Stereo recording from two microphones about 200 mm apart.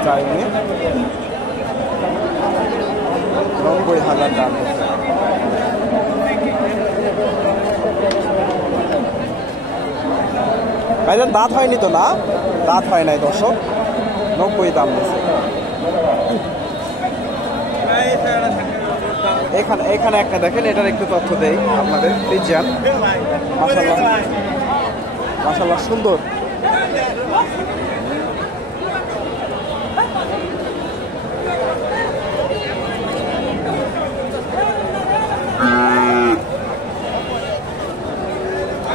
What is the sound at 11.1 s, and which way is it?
A man's voice, 15° right (ahead or behind).